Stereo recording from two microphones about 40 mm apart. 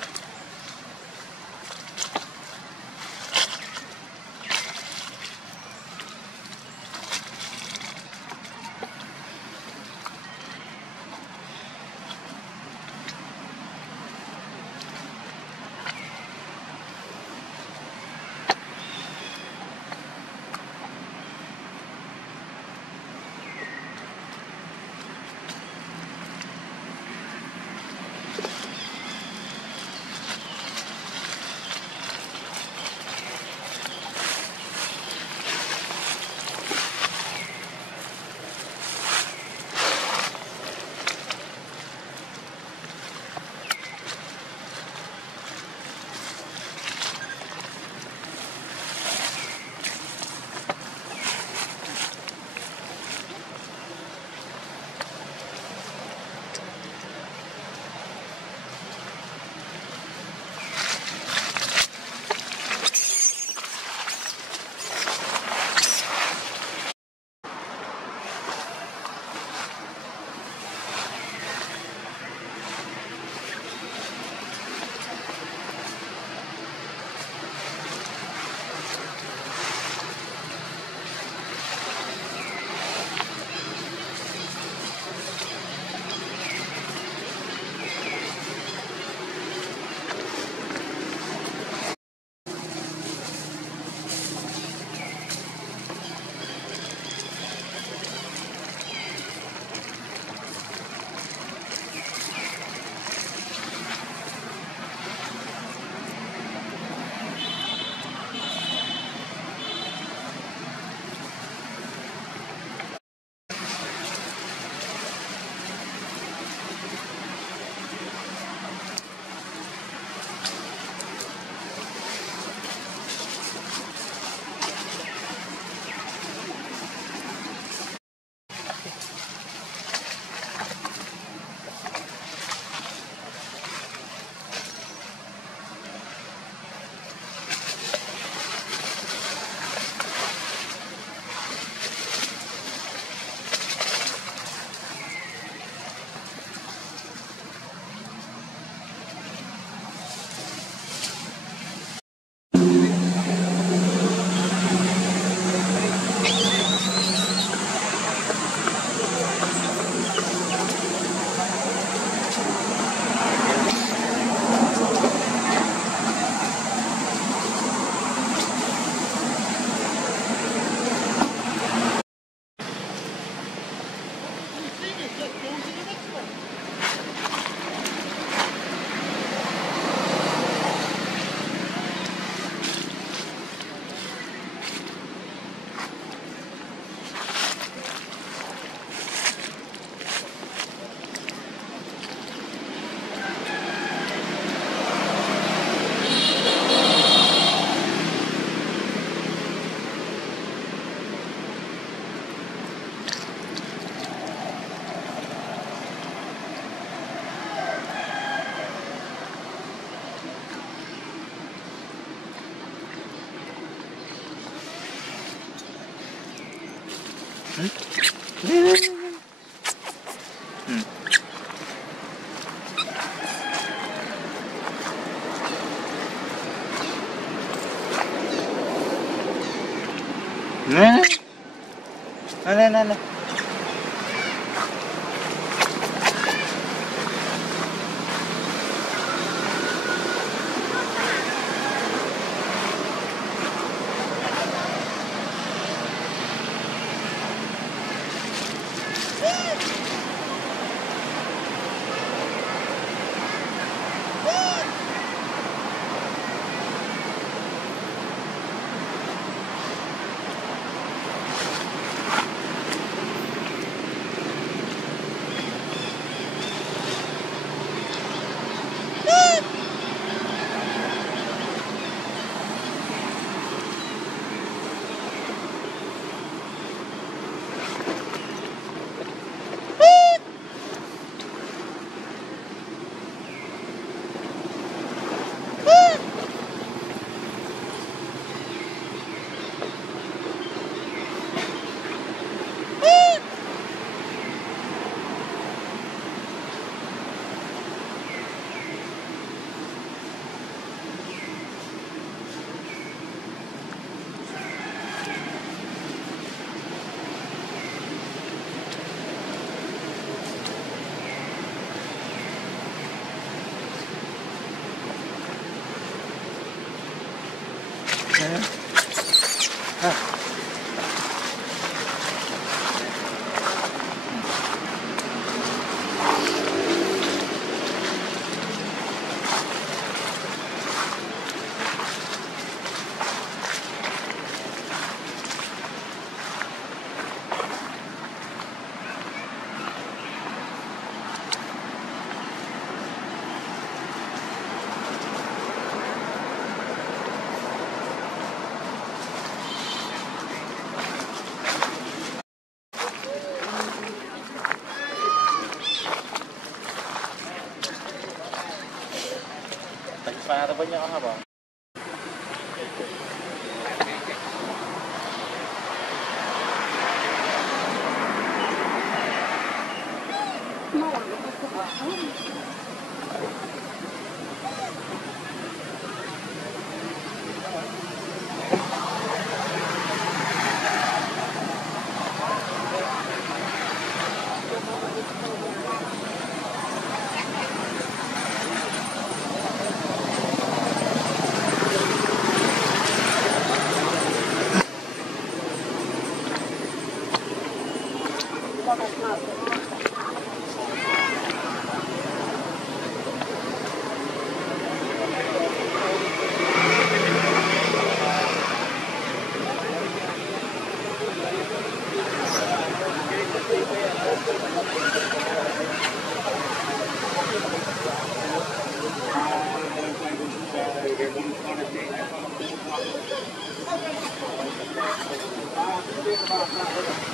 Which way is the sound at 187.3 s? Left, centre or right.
Left.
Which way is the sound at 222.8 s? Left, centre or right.
Centre.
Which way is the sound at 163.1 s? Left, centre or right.
Centre.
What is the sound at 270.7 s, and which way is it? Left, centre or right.
Train, centre.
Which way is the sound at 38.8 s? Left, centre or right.
Right.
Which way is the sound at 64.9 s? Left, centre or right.
Centre.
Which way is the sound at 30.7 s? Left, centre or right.
Centre.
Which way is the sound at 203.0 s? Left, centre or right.
Centre.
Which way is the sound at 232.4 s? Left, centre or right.
Centre.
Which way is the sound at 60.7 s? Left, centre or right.
Centre.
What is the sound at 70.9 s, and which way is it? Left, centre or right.
Waves, centre.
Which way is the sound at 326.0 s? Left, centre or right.
Centre.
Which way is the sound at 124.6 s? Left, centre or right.
Centre.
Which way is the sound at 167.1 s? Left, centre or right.
Centre.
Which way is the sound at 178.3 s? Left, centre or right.
Centre.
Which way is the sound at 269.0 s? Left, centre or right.
Centre.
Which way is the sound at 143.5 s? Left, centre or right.
Left.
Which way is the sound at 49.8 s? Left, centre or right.
Right.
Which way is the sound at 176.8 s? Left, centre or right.
Left.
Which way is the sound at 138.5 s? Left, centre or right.
Left.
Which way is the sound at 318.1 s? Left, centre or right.
Centre.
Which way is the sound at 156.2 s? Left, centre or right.
Centre.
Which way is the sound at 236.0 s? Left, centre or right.
Centre.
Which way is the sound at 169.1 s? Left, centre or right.
Centre.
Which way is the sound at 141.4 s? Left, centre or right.
Left.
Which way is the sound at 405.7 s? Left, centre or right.
Centre.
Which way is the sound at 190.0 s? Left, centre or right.
Right.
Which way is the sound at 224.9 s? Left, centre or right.
Centre.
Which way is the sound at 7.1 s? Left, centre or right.
Centre.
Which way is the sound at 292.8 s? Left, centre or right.
Centre.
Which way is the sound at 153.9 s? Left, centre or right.
Centre.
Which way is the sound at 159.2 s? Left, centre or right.
Centre.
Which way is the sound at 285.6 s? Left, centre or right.
Centre.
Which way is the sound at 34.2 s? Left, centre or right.
Right.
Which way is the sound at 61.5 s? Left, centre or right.
Right.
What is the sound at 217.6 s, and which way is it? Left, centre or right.
Speech, right.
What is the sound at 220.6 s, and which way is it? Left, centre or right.
Rodents, centre.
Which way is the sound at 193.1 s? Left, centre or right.
Centre.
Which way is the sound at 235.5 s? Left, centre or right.
Centre.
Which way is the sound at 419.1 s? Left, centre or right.
Centre.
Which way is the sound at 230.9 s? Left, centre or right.
Right.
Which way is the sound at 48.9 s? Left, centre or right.
Right.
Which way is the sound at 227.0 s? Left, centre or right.
Centre.